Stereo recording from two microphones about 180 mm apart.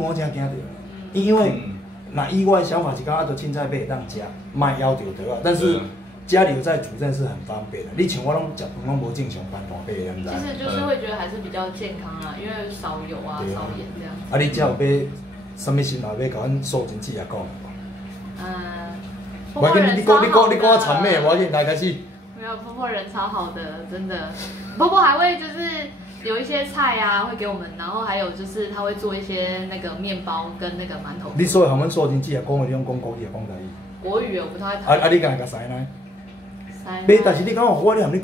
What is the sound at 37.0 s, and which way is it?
A man's voice, 10° left (ahead or behind).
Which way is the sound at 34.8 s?
15° left (ahead or behind).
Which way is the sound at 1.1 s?
10° left (ahead or behind).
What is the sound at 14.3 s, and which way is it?
A man's voice, 15° left (ahead or behind).